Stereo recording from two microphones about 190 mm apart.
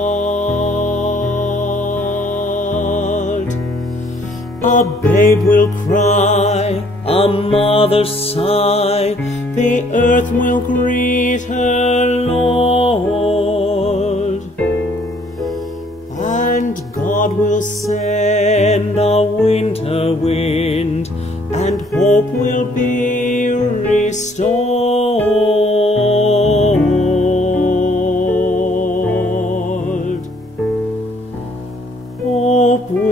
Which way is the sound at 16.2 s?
40° left (ahead or behind).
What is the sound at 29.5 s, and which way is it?
Music, 40° left (ahead or behind).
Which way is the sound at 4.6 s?
45° left (ahead or behind).